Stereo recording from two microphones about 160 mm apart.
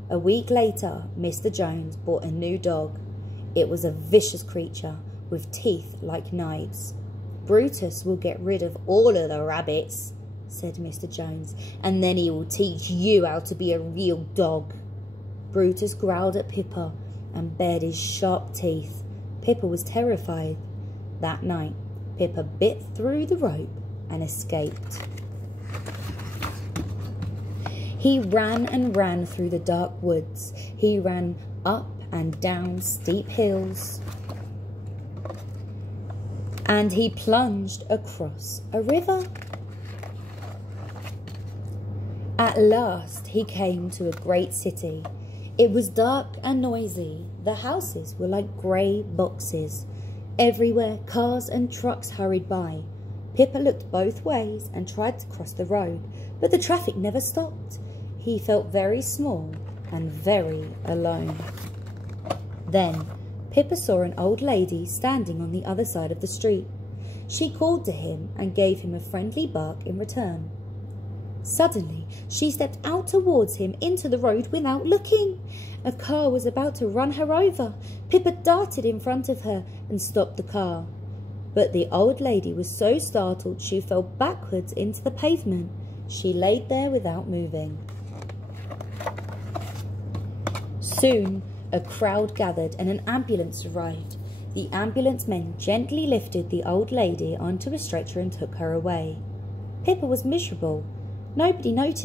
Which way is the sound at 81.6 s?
15° left (ahead or behind).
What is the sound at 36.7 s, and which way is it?
A woman's voice, 15° left (ahead or behind).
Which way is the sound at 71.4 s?
15° left (ahead or behind).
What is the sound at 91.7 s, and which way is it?
A woman's voice, 15° left (ahead or behind).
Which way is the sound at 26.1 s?
10° left (ahead or behind).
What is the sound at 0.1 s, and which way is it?
A woman's voice, 20° left (ahead or behind).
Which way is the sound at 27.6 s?
15° left (ahead or behind).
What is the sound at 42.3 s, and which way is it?
A woman's voice, 15° left (ahead or behind).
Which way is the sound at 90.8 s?
10° left (ahead or behind).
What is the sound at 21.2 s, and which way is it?
A woman's voice, 20° left (ahead or behind).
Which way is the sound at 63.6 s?
15° left (ahead or behind).